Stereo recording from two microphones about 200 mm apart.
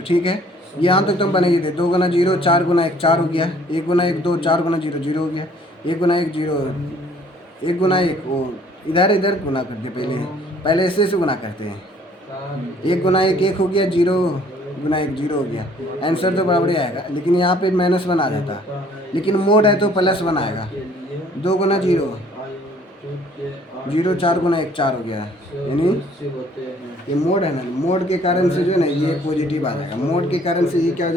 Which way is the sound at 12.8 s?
30° left (ahead or behind).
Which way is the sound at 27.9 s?
30° left (ahead or behind).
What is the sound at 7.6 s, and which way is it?
A man's voice, 25° left (ahead or behind).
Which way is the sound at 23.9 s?
25° left (ahead or behind).